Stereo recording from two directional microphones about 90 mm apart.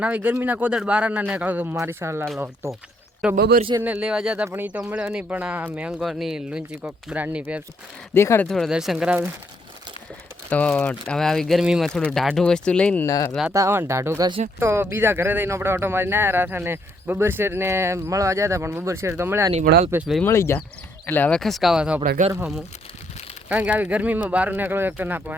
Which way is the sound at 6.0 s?
5° right (ahead or behind).